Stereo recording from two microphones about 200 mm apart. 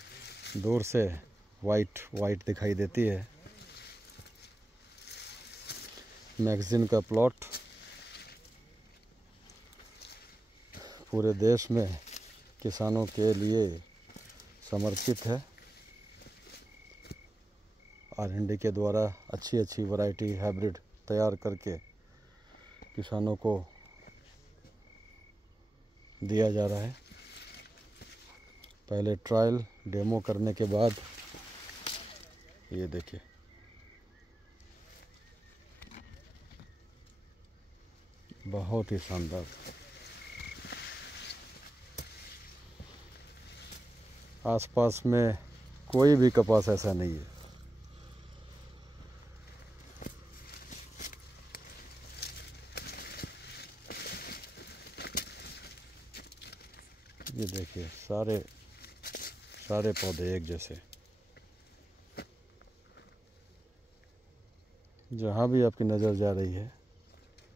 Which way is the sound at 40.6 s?
60° left (ahead or behind).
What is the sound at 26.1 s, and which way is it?
Speech, 20° right (ahead or behind).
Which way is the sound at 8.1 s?
55° left (ahead or behind).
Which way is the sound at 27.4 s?
55° left (ahead or behind).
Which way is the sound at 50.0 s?
50° left (ahead or behind).